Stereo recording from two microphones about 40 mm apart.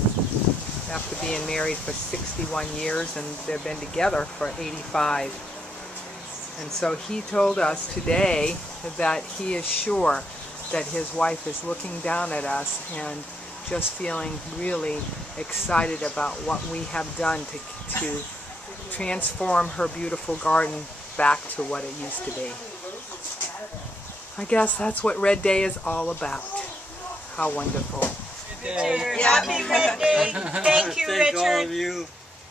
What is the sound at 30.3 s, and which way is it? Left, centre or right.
Speech, right.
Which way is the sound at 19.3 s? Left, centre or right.
Left.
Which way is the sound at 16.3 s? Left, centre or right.
Left.